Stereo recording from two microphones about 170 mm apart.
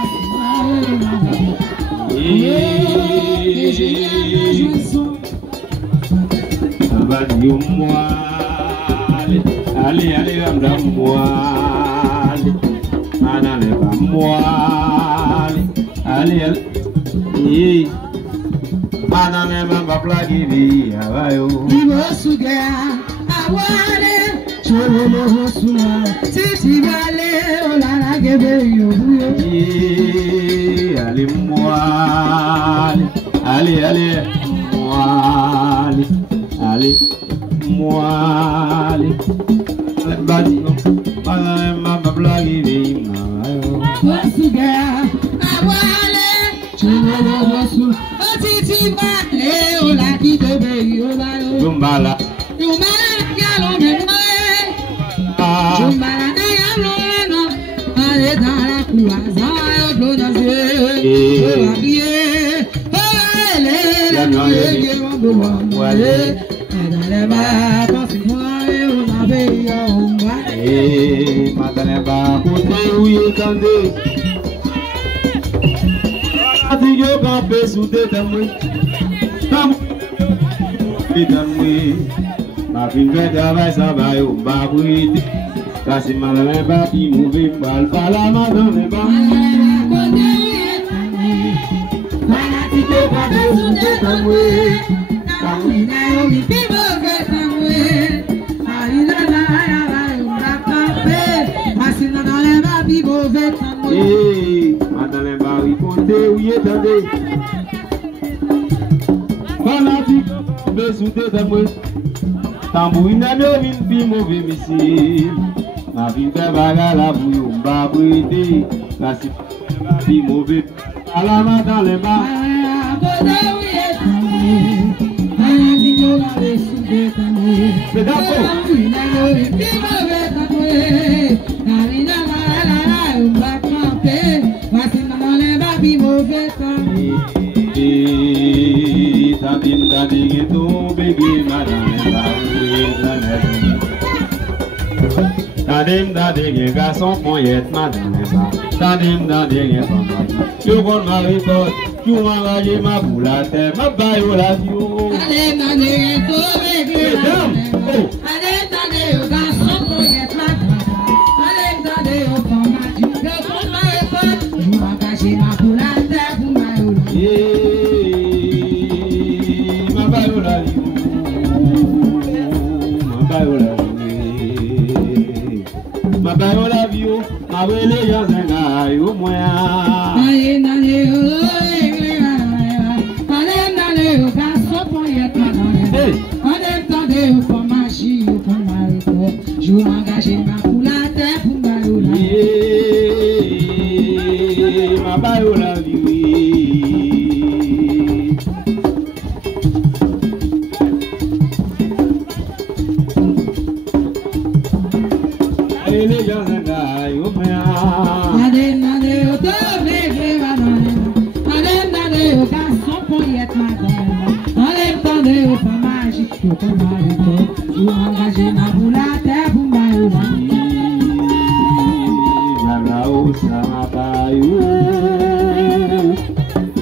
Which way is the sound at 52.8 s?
5° left (ahead or behind).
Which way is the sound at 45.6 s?
25° left (ahead or behind).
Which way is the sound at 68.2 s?
Centre (ahead or behind).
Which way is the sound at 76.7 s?
15° left (ahead or behind).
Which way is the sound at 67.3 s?
5° left (ahead or behind).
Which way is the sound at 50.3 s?
5° left (ahead or behind).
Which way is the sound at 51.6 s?
10° left (ahead or behind).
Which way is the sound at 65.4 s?
15° left (ahead or behind).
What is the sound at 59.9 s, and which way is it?
Music, 10° left (ahead or behind).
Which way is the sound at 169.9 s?
35° left (ahead or behind).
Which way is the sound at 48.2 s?
20° left (ahead or behind).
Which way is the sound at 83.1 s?
15° left (ahead or behind).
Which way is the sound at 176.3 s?
50° left (ahead or behind).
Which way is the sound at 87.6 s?
35° left (ahead or behind).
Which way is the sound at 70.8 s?
Centre (ahead or behind).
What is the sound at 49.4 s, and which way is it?
Music, 10° left (ahead or behind).